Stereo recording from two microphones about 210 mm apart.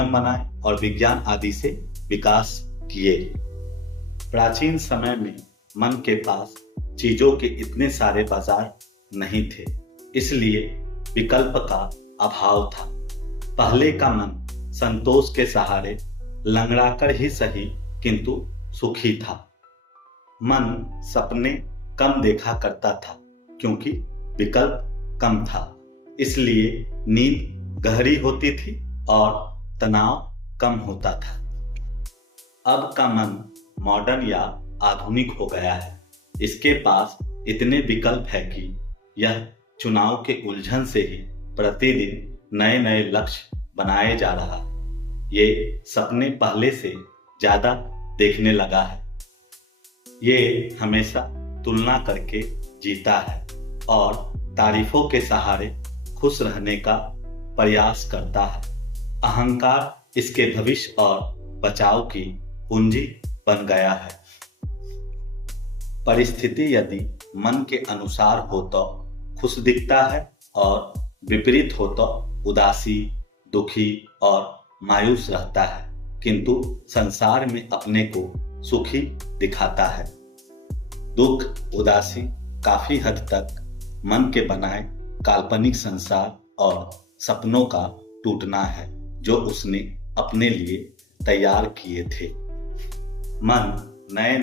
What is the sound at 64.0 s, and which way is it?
Music, centre (ahead or behind).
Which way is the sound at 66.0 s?
50° left (ahead or behind).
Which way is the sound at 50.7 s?
50° left (ahead or behind).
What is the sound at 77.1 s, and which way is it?
Speech, 55° left (ahead or behind).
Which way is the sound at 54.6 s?
50° left (ahead or behind).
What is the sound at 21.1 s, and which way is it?
Speech, 50° left (ahead or behind).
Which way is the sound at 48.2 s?
50° left (ahead or behind).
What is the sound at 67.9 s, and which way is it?
Speech, 50° left (ahead or behind).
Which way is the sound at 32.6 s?
50° left (ahead or behind).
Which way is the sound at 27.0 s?
50° left (ahead or behind).